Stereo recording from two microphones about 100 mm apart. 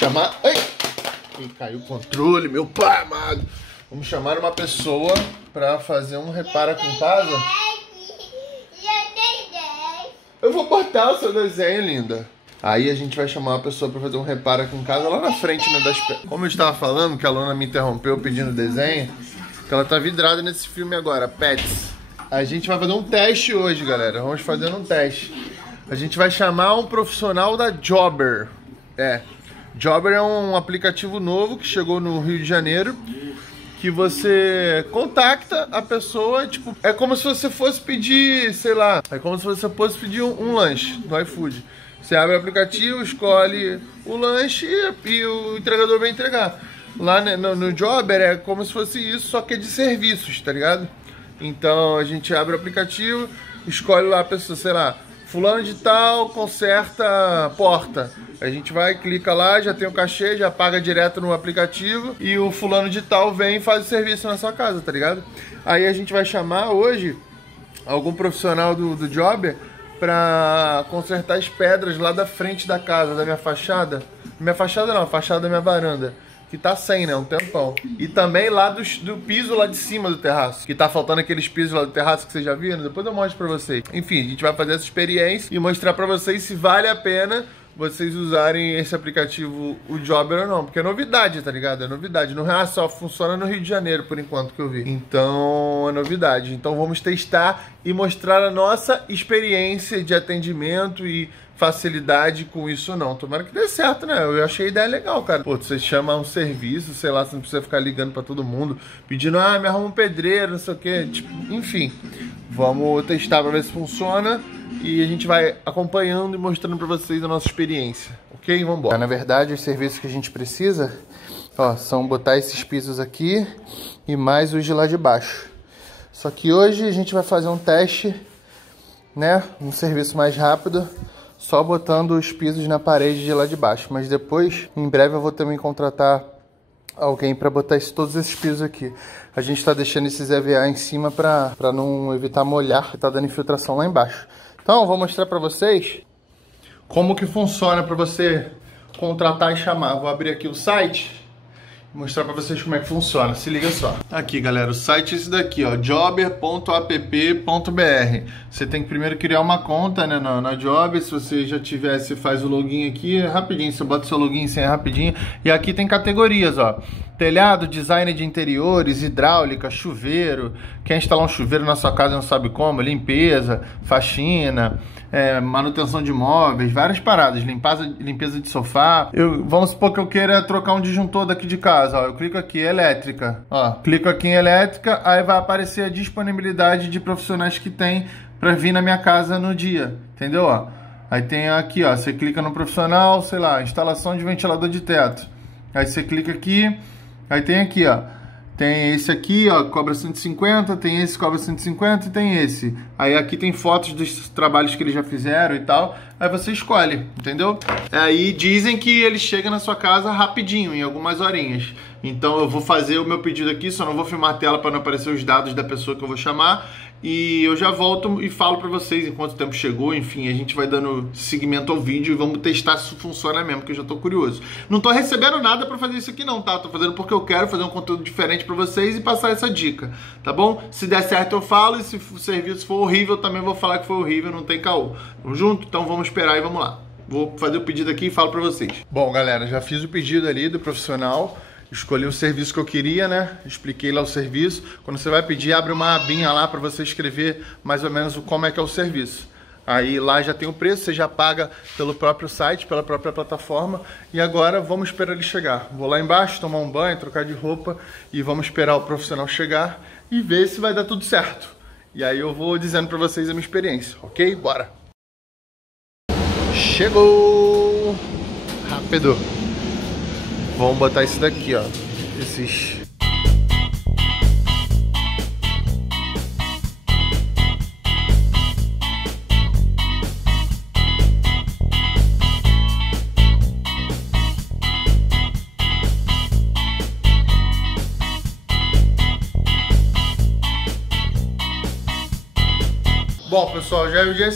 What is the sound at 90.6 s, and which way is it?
A man's voice, 20° right (ahead or behind).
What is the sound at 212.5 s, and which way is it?
A man's voice, centre (ahead or behind).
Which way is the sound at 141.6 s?
40° right (ahead or behind).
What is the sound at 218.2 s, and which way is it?
A man's voice, 15° right (ahead or behind).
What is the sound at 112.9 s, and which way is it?
A man's voice, 20° right (ahead or behind).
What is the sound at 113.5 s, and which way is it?
Speech, 15° right (ahead or behind).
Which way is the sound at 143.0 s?
20° right (ahead or behind).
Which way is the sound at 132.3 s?
40° right (ahead or behind).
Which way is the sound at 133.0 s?
20° right (ahead or behind).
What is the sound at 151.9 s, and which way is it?
Speech, 10° right (ahead or behind).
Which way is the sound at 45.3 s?
10° right (ahead or behind).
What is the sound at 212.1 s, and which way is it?
Speech, 20° right (ahead or behind).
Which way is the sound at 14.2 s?
25° right (ahead or behind).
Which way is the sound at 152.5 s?
25° right (ahead or behind).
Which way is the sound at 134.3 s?
35° right (ahead or behind).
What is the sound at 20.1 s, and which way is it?
Speech, 50° right (ahead or behind).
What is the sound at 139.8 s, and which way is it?
Speech, 35° right (ahead or behind).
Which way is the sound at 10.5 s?
40° right (ahead or behind).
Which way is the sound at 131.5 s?
25° right (ahead or behind).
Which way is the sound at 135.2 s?
25° right (ahead or behind).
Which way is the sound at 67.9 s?
20° right (ahead or behind).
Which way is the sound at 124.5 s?
30° right (ahead or behind).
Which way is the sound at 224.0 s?
Centre (ahead or behind).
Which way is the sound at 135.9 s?
20° right (ahead or behind).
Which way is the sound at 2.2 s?
40° right (ahead or behind).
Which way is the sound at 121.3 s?
15° right (ahead or behind).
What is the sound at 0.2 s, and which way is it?
Tap, 40° right (ahead or behind).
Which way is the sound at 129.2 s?
25° right (ahead or behind).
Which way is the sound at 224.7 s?
15° right (ahead or behind).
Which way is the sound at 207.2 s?
5° right (ahead or behind).